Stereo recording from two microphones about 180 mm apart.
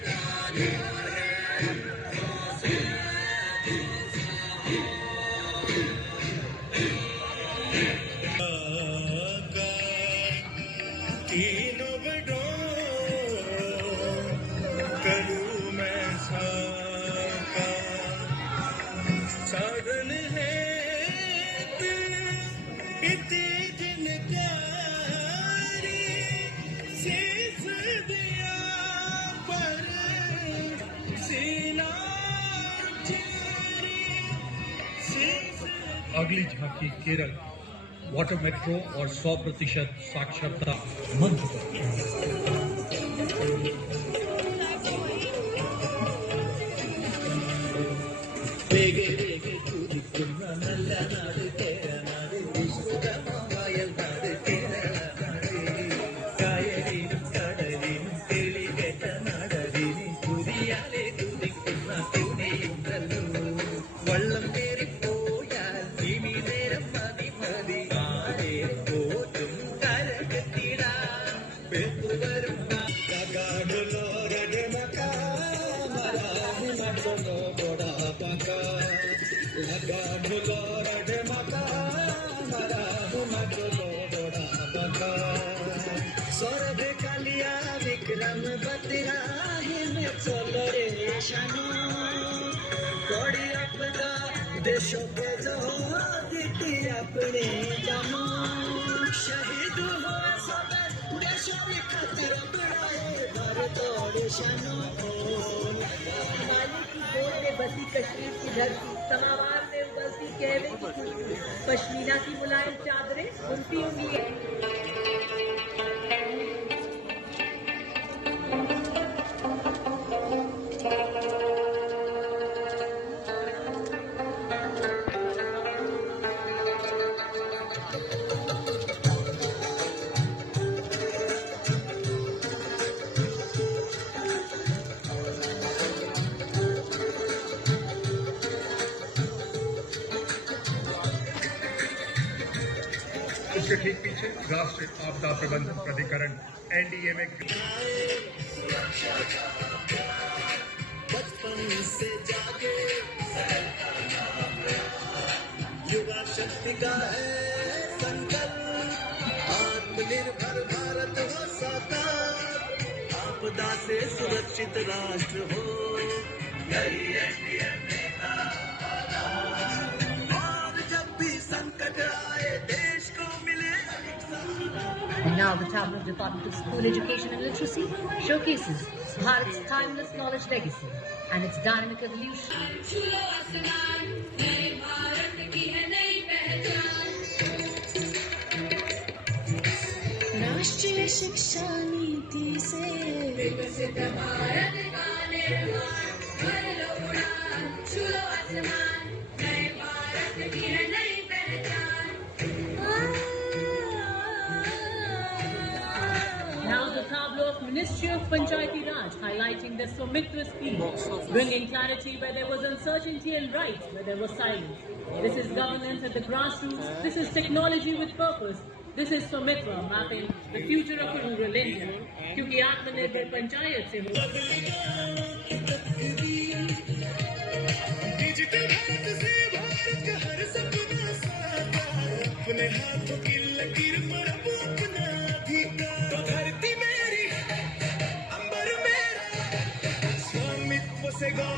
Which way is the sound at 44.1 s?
40° right (ahead or behind).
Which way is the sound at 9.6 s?
25° right (ahead or behind).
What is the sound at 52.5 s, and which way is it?
Music, 25° right (ahead or behind).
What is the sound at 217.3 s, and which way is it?
A woman's voice, 15° left (ahead or behind).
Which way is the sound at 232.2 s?
25° right (ahead or behind).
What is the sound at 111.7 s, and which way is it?
Speech, 50° left (ahead or behind).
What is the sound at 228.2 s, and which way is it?
Music, 20° right (ahead or behind).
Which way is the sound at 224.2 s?
35° right (ahead or behind).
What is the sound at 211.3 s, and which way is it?
A woman's voice, 15° left (ahead or behind).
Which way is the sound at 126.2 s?
15° left (ahead or behind).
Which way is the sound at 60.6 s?
5° right (ahead or behind).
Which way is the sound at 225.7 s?
35° right (ahead or behind).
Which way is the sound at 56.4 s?
10° right (ahead or behind).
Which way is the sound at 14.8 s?
15° right (ahead or behind).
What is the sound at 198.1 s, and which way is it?
Music, 10° right (ahead or behind).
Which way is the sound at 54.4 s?
15° right (ahead or behind).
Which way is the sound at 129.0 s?
20° left (ahead or behind).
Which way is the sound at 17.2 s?
15° right (ahead or behind).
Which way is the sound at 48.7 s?
35° right (ahead or behind).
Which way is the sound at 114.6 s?
40° right (ahead or behind).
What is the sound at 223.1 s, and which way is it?
Speech, 50° left (ahead or behind).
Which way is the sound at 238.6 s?
Centre (ahead or behind).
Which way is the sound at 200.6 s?
5° right (ahead or behind).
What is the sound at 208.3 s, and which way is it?
A woman's voice, 10° left (ahead or behind).